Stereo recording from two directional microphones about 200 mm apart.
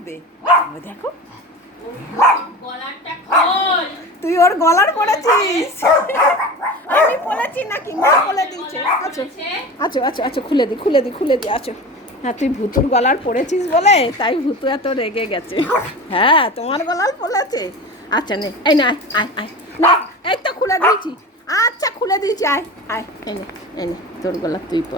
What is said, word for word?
দেখো তুই ওর গলার পড়েছিস, আমি পড়েছি নাকি মা বলে দিচ্ছে। আচ্ছা আচ্ছা আচ্ছা আচ্ছা খুলে দি খুলে দি খুলে দি আচ্ছা হ্যাঁ তুই ভুতুর গলার পড়েছিস বলে তাই ভুতু এত রেগে গেছে। হ্যাঁ তোমার গলার পড়েছে। আচ্ছা নে এই না আয় আয় না এই তো খুলে দিয়েছি। আচ্ছা খুলে দিয়েছি আয় আয় এই নে এই নে তোর গলা তুই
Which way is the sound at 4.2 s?
15° left (ahead or behind).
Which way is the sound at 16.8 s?
15° left (ahead or behind).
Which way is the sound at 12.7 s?
35° left (ahead or behind).